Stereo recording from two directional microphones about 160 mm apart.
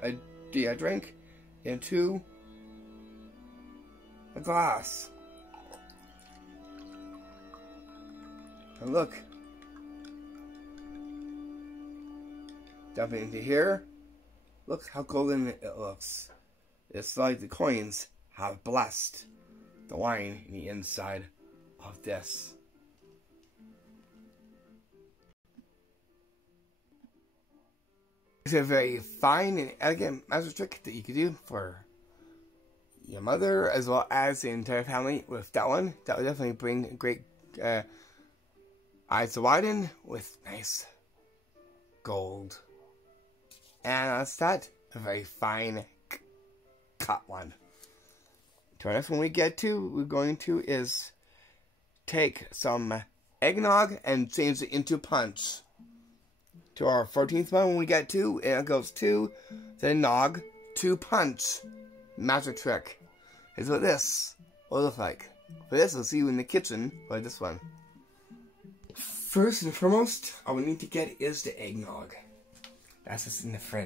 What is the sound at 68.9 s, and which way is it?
Speech, 10° left (ahead or behind).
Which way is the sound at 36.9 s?
20° left (ahead or behind).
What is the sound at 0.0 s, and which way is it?
Speech, 10° right (ahead or behind).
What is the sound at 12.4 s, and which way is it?
Speech, 15° right (ahead or behind).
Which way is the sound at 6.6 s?
10° right (ahead or behind).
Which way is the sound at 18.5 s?
15° right (ahead or behind).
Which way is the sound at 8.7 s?
15° right (ahead or behind).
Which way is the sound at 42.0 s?
20° left (ahead or behind).